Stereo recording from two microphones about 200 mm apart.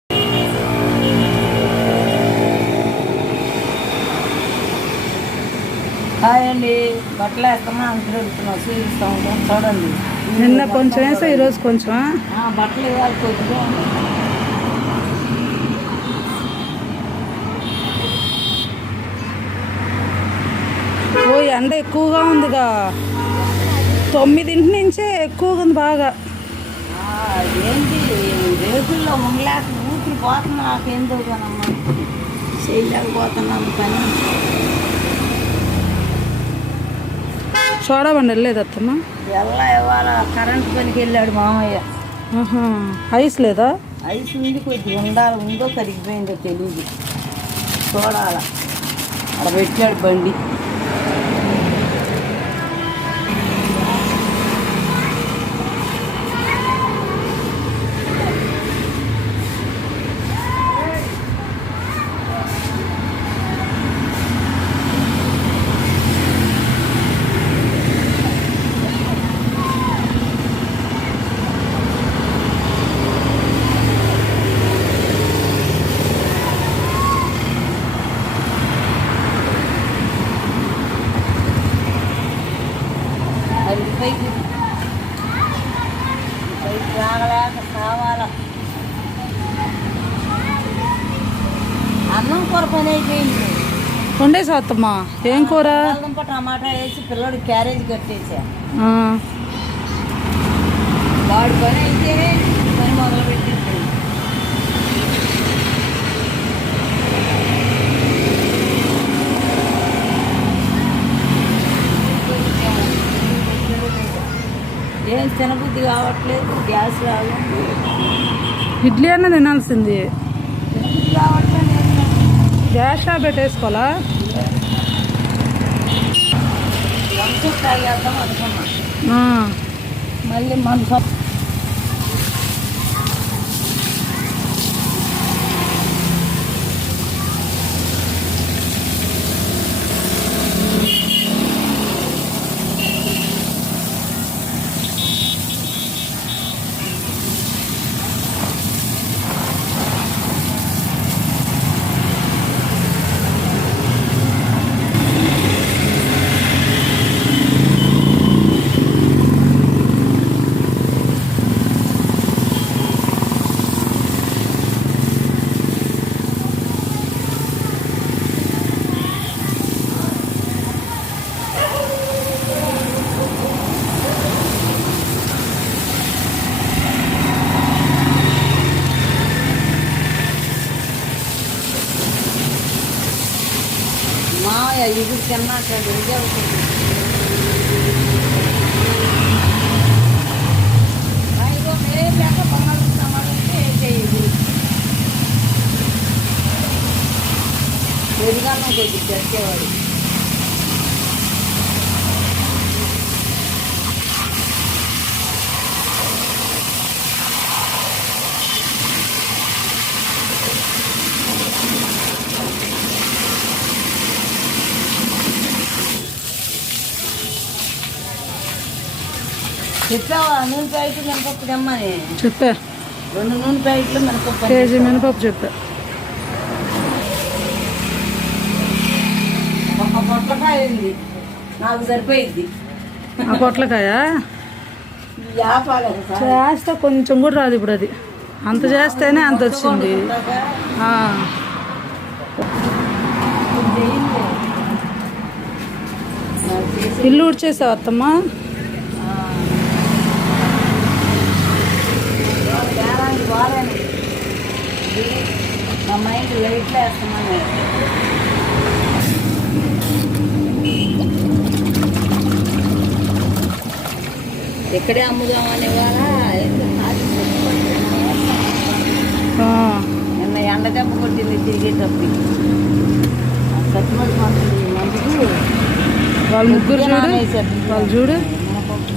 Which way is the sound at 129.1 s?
Centre (ahead or behind).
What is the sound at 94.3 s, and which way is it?
Speech, centre (ahead or behind).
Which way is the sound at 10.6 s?
15° right (ahead or behind).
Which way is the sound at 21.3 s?
5° left (ahead or behind).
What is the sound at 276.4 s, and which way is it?
Speech, 5° right (ahead or behind).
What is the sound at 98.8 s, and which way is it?
Speech, 5° right (ahead or behind).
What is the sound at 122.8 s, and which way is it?
Speech, 5° right (ahead or behind).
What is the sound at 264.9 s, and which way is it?
Speech, 40° left (ahead or behind).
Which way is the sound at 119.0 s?
10° right (ahead or behind).